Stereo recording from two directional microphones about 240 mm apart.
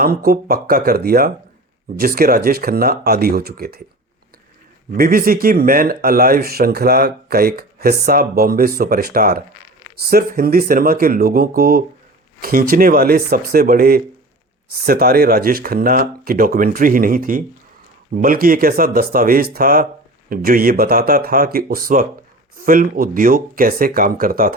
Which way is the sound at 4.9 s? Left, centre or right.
Right.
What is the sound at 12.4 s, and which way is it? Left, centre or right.
Speech, right.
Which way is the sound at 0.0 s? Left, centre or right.
Right.